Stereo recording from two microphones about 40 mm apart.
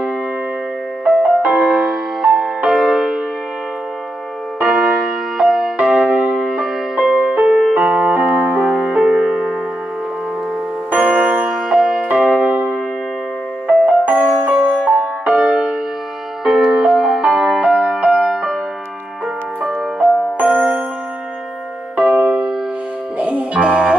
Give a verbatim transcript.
내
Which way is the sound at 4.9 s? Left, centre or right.
Centre.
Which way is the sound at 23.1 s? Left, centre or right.
Right.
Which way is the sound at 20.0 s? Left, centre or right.
Centre.